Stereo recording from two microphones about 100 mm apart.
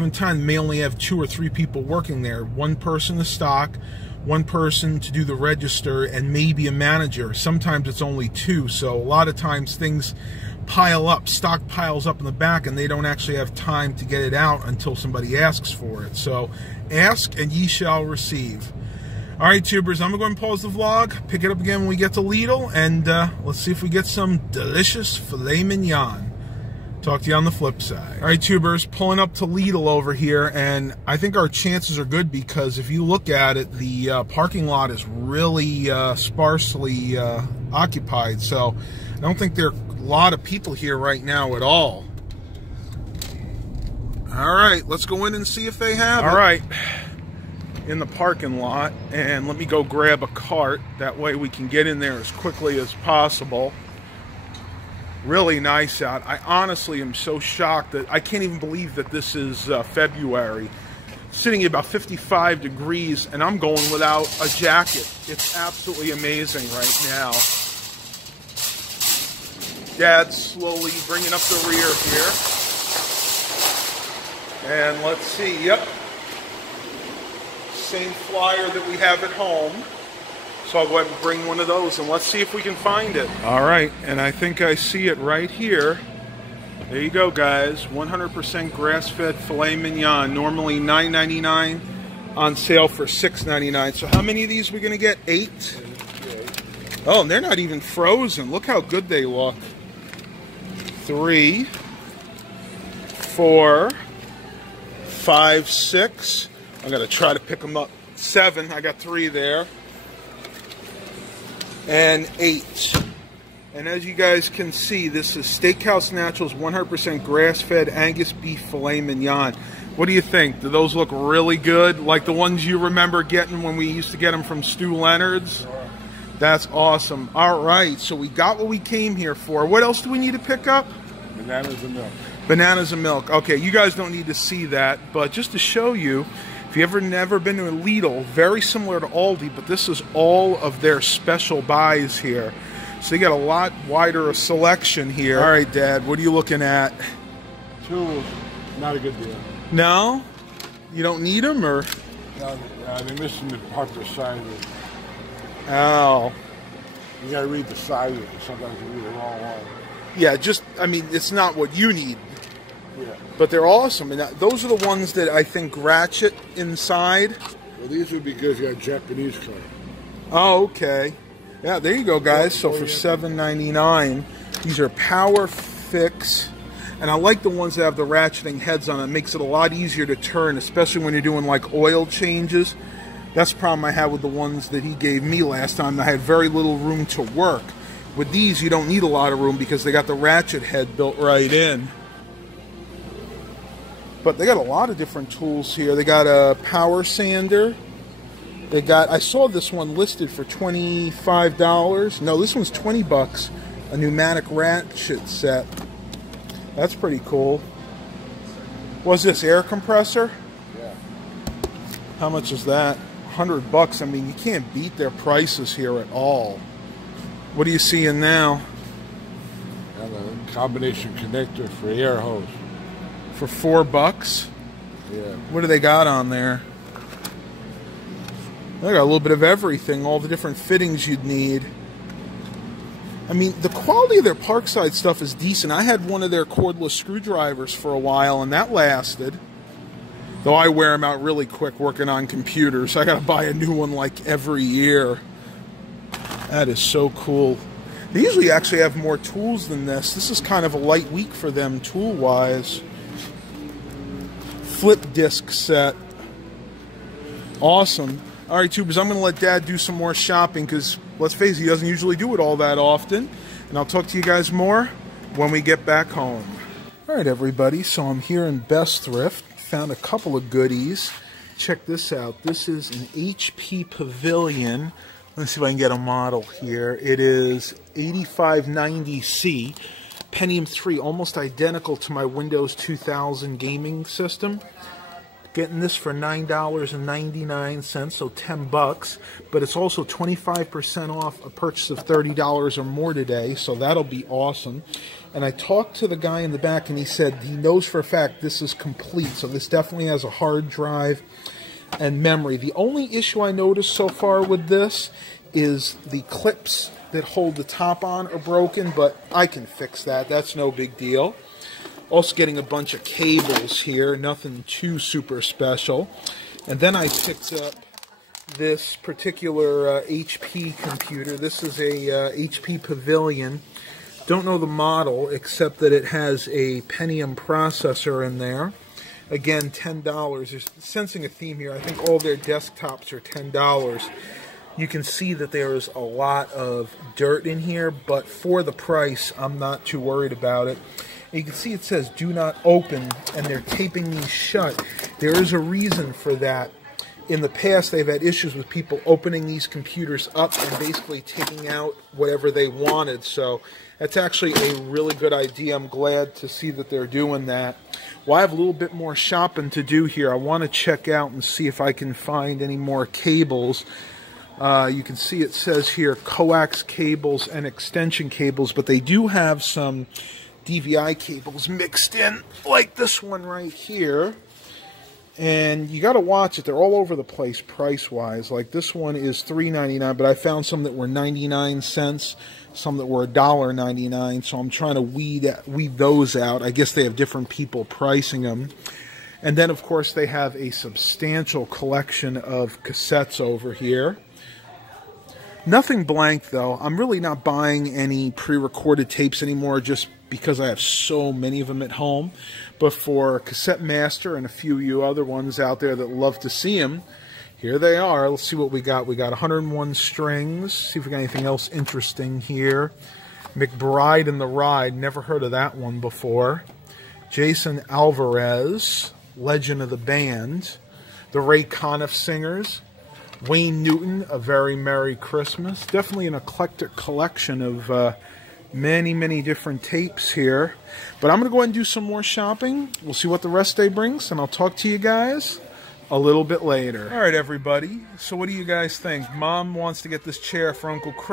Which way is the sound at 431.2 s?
40° left (ahead or behind).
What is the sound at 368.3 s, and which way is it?
Speech, 25° left (ahead or behind).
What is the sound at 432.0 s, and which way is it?
Speech, 90° left.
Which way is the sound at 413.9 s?
30° left (ahead or behind).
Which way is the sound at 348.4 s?
35° left (ahead or behind).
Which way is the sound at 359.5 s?
20° left (ahead or behind).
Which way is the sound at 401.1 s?
65° left (ahead or behind).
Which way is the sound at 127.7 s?
40° left (ahead or behind).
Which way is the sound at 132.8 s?
45° left (ahead or behind).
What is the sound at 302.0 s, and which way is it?
Speech, 50° left (ahead or behind).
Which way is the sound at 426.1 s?
35° left (ahead or behind).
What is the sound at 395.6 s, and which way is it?
Speech, 30° left (ahead or behind).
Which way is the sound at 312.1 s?
50° left (ahead or behind).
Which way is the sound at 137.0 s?
25° left (ahead or behind).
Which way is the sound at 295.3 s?
50° left (ahead or behind).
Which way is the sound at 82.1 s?
15° left (ahead or behind).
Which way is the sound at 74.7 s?
20° left (ahead or behind).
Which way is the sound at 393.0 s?
40° left (ahead or behind).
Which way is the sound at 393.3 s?
60° left (ahead or behind).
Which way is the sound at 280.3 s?
75° left (ahead or behind).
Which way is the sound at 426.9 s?
55° left (ahead or behind).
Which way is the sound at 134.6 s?
20° left (ahead or behind).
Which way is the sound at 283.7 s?
60° left (ahead or behind).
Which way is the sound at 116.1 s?
25° left (ahead or behind).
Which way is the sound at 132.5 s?
30° left (ahead or behind).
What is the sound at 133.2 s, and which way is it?
A man's voice, 25° left (ahead or behind).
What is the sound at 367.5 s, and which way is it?
Speech, centre (ahead or behind).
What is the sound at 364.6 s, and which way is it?
Speech, 35° left (ahead or behind).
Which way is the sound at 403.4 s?
40° left (ahead or behind).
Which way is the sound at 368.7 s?
40° left (ahead or behind).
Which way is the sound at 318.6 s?
25° left (ahead or behind).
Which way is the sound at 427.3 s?
30° left (ahead or behind).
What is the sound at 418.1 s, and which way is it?
Speech, 25° left (ahead or behind).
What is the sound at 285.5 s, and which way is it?
Speech, 25° left (ahead or behind).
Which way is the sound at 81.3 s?
25° left (ahead or behind).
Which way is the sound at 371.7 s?
30° left (ahead or behind).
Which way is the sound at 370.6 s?
55° left (ahead or behind).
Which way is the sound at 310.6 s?
90° left.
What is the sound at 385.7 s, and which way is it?
Speech, 30° left (ahead or behind).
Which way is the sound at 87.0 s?
15° left (ahead or behind).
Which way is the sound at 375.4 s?
45° left (ahead or behind).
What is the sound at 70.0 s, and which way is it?
Speech, 20° left (ahead or behind).